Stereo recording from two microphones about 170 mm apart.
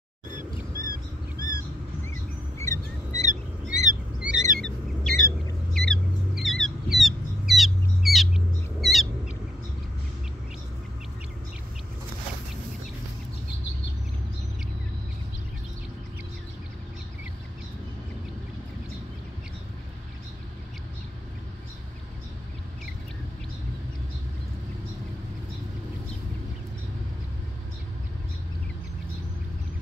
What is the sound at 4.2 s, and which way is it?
Owl, 5° right (ahead or behind).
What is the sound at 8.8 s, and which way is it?
Owl, centre (ahead or behind).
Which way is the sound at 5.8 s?
Centre (ahead or behind).